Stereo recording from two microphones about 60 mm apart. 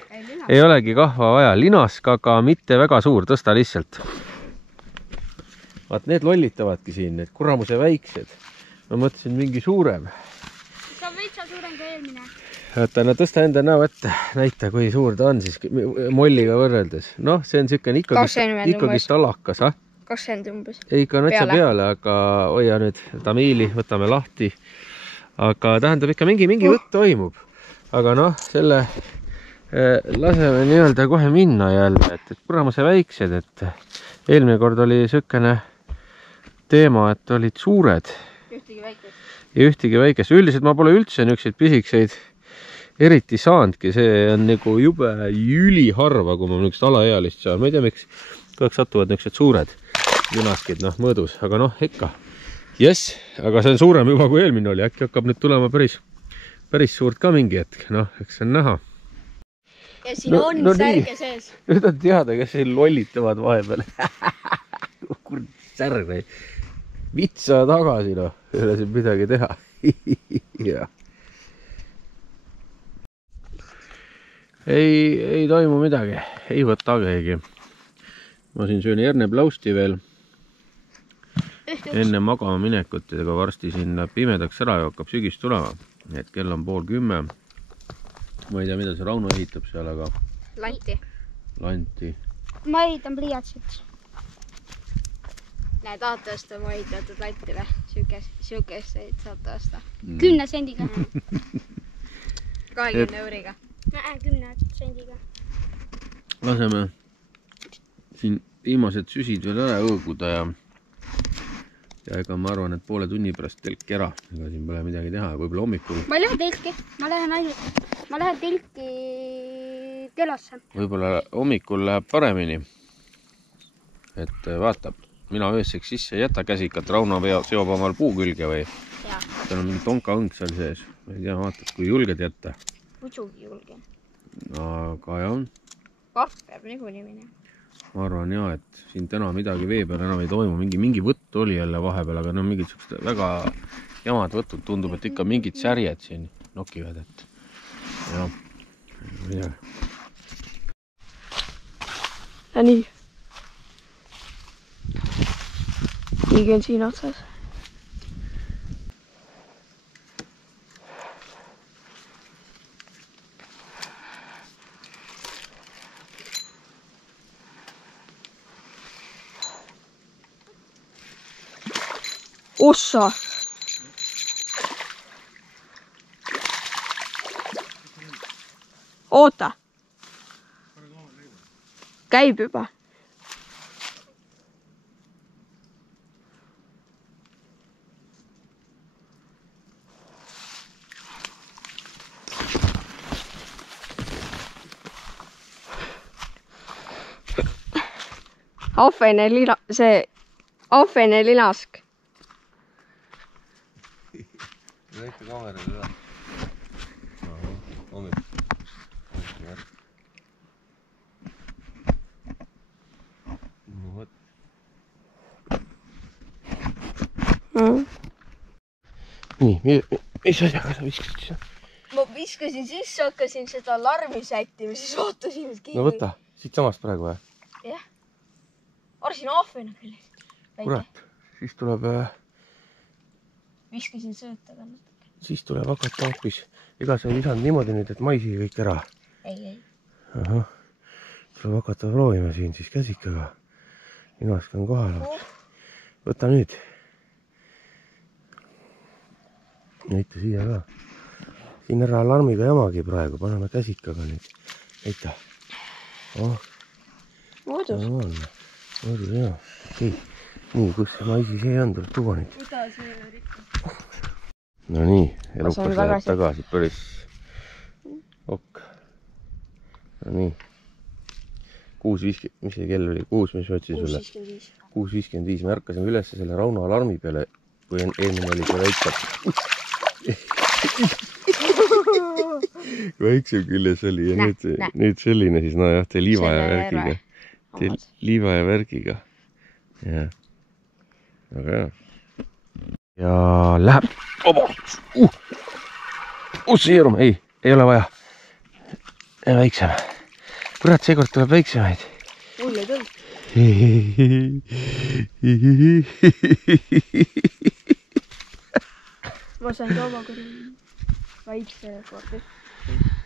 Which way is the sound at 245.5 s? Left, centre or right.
Right.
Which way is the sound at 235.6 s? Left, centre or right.
Centre.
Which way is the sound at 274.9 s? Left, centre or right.
Right.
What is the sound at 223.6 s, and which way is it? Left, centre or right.
A woman's voice, centre.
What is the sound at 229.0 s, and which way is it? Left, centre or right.
Speech, centre.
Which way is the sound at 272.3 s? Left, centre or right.
Right.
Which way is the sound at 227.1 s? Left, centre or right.
Centre.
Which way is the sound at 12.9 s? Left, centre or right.
Right.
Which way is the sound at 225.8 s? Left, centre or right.
Right.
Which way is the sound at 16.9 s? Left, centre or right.
Right.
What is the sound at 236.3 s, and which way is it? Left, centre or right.
Speech, right.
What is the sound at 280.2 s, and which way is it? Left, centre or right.
Splash, centre.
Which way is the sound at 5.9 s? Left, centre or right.
Right.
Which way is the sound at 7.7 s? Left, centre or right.
Right.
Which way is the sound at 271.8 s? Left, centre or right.
Right.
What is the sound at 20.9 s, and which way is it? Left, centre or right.
Speech, right.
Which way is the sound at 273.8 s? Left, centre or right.
Centre.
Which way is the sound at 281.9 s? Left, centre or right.
Left.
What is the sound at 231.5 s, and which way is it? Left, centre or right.
Speech, right.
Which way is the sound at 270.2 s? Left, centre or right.
Centre.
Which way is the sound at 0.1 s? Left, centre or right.
Centre.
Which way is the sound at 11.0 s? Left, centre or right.
Centre.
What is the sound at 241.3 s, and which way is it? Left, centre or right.
Speech, right.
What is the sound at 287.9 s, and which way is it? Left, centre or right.
Speech, right.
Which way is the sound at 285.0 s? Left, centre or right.
Right.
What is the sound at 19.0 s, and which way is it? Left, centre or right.
Speech, right.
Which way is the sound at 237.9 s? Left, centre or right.
Right.